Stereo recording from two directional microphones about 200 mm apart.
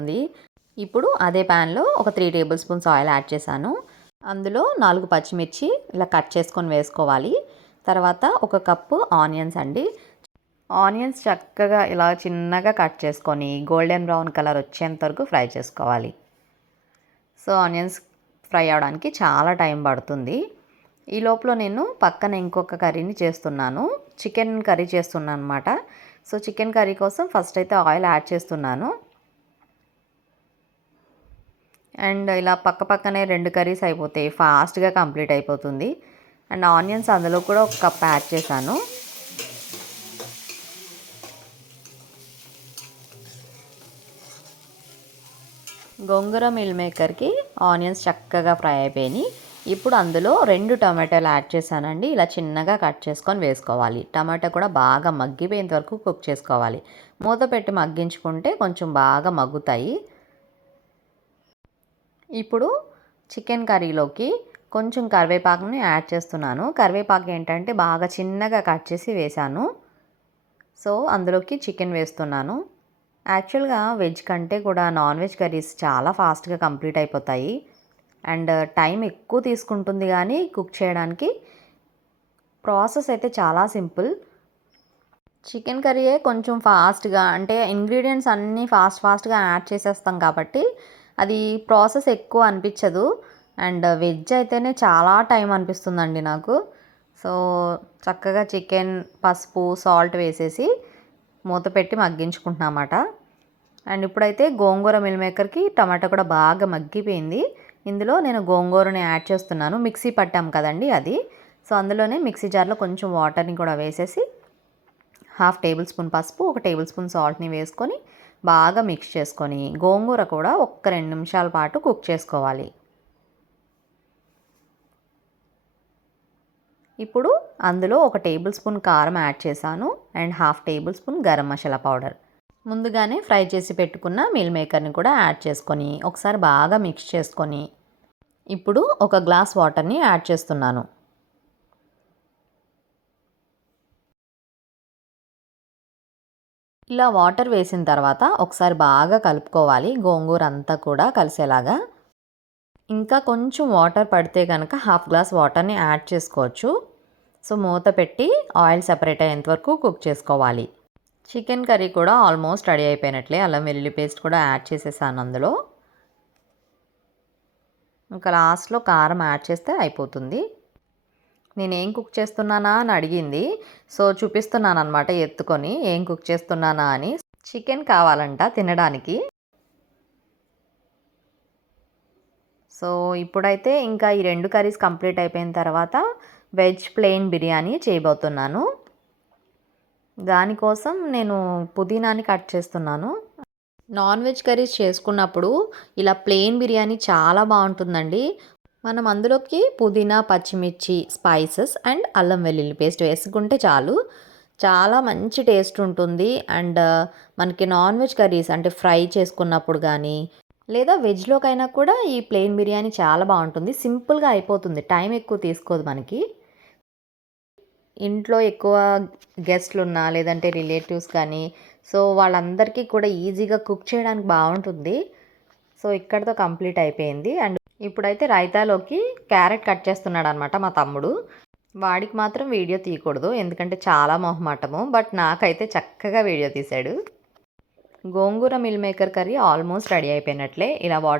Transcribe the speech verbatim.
ఉంది. ఇప్పుడు అదే ప్యాన్లో ఒక three table spoons oil add చేశాను. అందులో నాలుగు పచ్చిమిర్చి ఇలా కట్ చేసుకొని వేసుకోవాలి. తర్వాత ఒక కప్పు ఆనియన్స్ అండి. ఆనియన్స్ చక్కగా ఇలా చిన్నగా కట్ చేసుకొని గోల్డెన్ బ్రౌన్ కలర్ వచ్చేంత వరకు ఫ్రై చేసుకోవాలి. సో ఆనియన్స్ ఫ్రై అవడానికి చాలా టైం పడుతుంది. ఈ లోపల నేను పక్కన ఇంకొక కర్రీని చేస్తున్నాను. చికెన్ కర్రీ చేస్తున్నాను అనమాట. సో చికెన్ కర్రీ కోసం ఫస్ట్ అయితే ఆయిల్ యాడ్ చేస్తున్నాను. అండ్ ఇలా పక్క పక్కనే రెండు కర్రీస్ అయిపోతాయి, ఫాస్ట్గా కంప్లీట్ అయిపోతుంది. అండ్ ఆనియన్స్ అందులో కూడా ఒక కప్ యాడ్ చేశాను. గోంగూర మిల్ మేకర్కి ఆనియన్స్ చక్కగా ఫ్రై అయిపోయినాయి. ఇప్పుడు అందులో రెండు టమాటాలు యాడ్ చేశానండి. ఇలా చిన్నగా కట్ చేసుకొని వేసుకోవాలి. టమాటా కూడా బాగా మగ్గిపోయేంత వరకు కుక్ చేసుకోవాలి. మూత పెట్టి మగ్గించుకుంటే కొంచెం బాగా మగ్గుతాయి. ఇప్పుడు చికెన్ కర్రీలోకి కొంచెం కరివేపాకుని యాడ్ చేస్తున్నాను. కరివేపాకు ఏంటంటే బాగా చిన్నగా కట్ చేసి వేశాను. సో అందులోకి చికెన్ వేస్తున్నాను. యాక్చువల్గా వెజ్ కంటే కూడా నాన్ వెజ్ కర్రీస్ చాలా ఫాస్ట్గా కంప్లీట్ అయిపోతాయి. అండ్ టైం ఎక్కువ తీసుకుంటుంది కానీ కుక్ చేయడానికి ప్రాసెస్ అయితే చాలా సింపుల్. చికెన్ కర్రీయే కొంచెం ఫాస్ట్గా, అంటే ఇంగ్రీడియంట్స్ అన్నీ ఫాస్ట్ ఫాస్ట్గా యాడ్ చేసేస్తాం కాబట్టి అది ప్రాసెస్ ఎక్కువ అనిపించదు. అండ్ వెజ్ అయితేనే చాలా టైం అనిపిస్తుందండి నాకు. సో చక్కగా చికెన్ పసుపు సాల్ట్ వేసేసి మూత పెట్టి మగ్గించుకుంటున్నమాట. అండ్ ఇప్పుడైతే గోంగూర మిల్ మేకర్కి టమాటా కూడా బాగా మగ్గిపోయింది. ఇందులో నేను గోంగూరని యాడ్ చేస్తున్నాను. మిక్సీ పట్టాం కదండి అది. సో అందులోనే మిక్సీ జార్లో కొంచెం వాటర్ని కూడా వేసేసి హాఫ్ టేబుల్ స్పూన్ పసుపు, ఒక టేబుల్ స్పూన్ సాల్ట్ని వేసుకొని బాగా మిక్స్ చేసుకొని గోంగూర కూడా ఒక్క రెండు నిమిషాల పాటు కుక్ చేసుకోవాలి. ఇప్పుడు అందులో ఒక టేబుల్ స్పూన్ కారం యాడ్ చేశాను and half table spoon garam masala powder. ముందుగానే ఫ్రై చేసి పెట్టుకున్న మిల్ మేకర్ని కూడా యాడ్ చేసుకొని ఒకసారి బాగా మిక్స్ చేసుకొని ఇప్పుడు ఒక గ్లాస్ వాటర్ని యాడ్ చేస్తున్నాను. ఇలా వాటర్ వేసిన తర్వాత ఒకసారి బాగా కలుపుకోవాలి, గోంగూర అంతా కూడా కలిసేలాగా. ఇంకా కొంచెం వాటర్ పడితే కనుక హాఫ్ గ్లాస్ వాటర్ని యాడ్ చేసుకోవచ్చు. సో మూత పెట్టి ఆయిల్ సెపరేట్ అయ్యేంత వరకు కుక్ చేసుకోవాలి. చికెన్ కర్రీ కూడా ఆల్మోస్ట్ రెడీ అయిపోయినట్లే. అల్లం వెల్లుల్లి పేస్ట్ కూడా యాడ్ చేసేసాను అందులో. ఇంకా లాస్ట్లో కారం యాడ్ చేస్తే అయిపోతుంది. నేనేం కుక్ చేస్తున్నానా అని అడిగింది. సో చూపిస్తున్నాను అనమాట ఎత్తుకొని ఏం కుక్ చేస్తున్నానా అని. చికెన్ కావాలంట తినడానికి. సో ఇప్పుడైతే ఇంకా ఈ రెండు కర్రీస్ కంప్లీట్ అయిపోయిన తర్వాత వెజ్ ప్లెయిన్ బిర్యానీ చేయబోతున్నాను. దానికోసం నేను పుదీనాని కట్ చేస్తున్నాను. నాన్ వెజ్ కర్రీస్ చేసుకున్నప్పుడు ఇలా ప్లెయిన్ బిర్యానీ చాలా బాగుంటుందండి. మనం అందులోకి పుదీనా, పచ్చిమిర్చి, స్పైసెస్ అండ్ అల్లం వెల్లుల్లి పేస్ట్ వేసుకుంటే చాలు, చాలా మంచి టేస్ట్ ఉంటుంది. అండ్ మనకి నాన్ వెజ్ కర్రీస్ అంటే ఫ్రై చేసుకున్నప్పుడు కానీ లేదా వెజ్లోకైనా కూడా ఈ ప్లెయిన్ బిర్యానీ చాలా బాగుంటుంది. సింపుల్గా అయిపోతుంది, టైం ఎక్కువ తీసుకోదు మనకి. ఇంట్లో ఎక్కువ గెస్ట్లు ఉన్నా లేదంటే రిలేటివ్స్ కానీ సో వాళ్ళందరికీ కూడా ఈజీగా కుక్ చేయడానికి బాగుంటుంది. సో ఇక్కడితో కంప్లీట్ అయిపోయింది. అండ్ ఇప్పుడైతే రైతాలోకి క్యారెట్ కట్ చేస్తున్నాడు అనమాట మా తమ్ముడు. వాడికి మాత్రం వీడియో తీయకూడదు ఎందుకంటే చాలా మొహమాటము, బట్ నాకైతే చక్కగా వీడియో తీశాడు. గోంగూర meal maker curry almost ready అయిపోయినట్లే. ఇలా వాటర్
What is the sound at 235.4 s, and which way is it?
A woman's voice, 10° left (ahead or behind).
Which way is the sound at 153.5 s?
30° right (ahead or behind).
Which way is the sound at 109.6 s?
15° right (ahead or behind).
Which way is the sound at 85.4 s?
20° right (ahead or behind).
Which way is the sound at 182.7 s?
15° right (ahead or behind).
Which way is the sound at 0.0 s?
25° right (ahead or behind).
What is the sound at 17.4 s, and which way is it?
Speech, 15° right (ahead or behind).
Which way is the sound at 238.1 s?
15° right (ahead or behind).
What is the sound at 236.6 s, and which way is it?
Speech, centre (ahead or behind).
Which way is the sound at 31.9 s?
15° right (ahead or behind).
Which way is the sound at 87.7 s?
20° right (ahead or behind).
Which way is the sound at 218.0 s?
25° right (ahead or behind).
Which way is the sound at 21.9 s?
15° right (ahead or behind).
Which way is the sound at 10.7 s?
10° right (ahead or behind).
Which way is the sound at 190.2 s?
15° right (ahead or behind).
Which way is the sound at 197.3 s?
25° right (ahead or behind).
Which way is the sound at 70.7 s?
15° right (ahead or behind).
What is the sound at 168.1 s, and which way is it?
A woman's voice, 20° right (ahead or behind).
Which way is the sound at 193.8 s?
30° right (ahead or behind).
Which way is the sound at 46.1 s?
30° right (ahead or behind).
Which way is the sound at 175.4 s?
15° right (ahead or behind).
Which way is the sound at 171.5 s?
15° right (ahead or behind).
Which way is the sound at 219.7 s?
15° right (ahead or behind).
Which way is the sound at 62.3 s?
20° right (ahead or behind).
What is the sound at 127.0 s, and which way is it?
A woman's voice, 15° right (ahead or behind).